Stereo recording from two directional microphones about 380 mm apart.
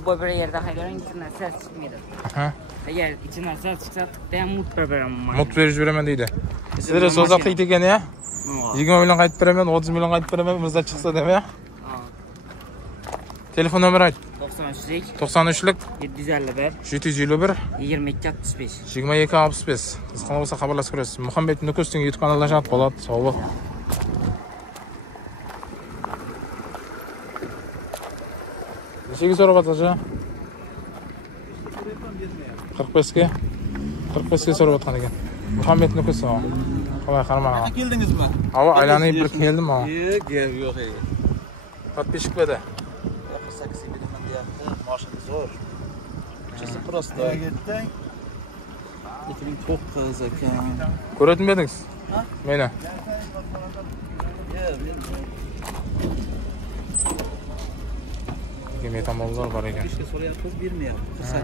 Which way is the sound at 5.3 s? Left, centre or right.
Centre.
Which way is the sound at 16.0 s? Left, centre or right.
Right.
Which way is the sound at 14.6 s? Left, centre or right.
Right.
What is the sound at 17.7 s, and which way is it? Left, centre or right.
Speech, right.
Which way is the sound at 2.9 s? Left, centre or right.
Right.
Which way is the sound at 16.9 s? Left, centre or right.
Centre.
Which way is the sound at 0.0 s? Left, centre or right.
Centre.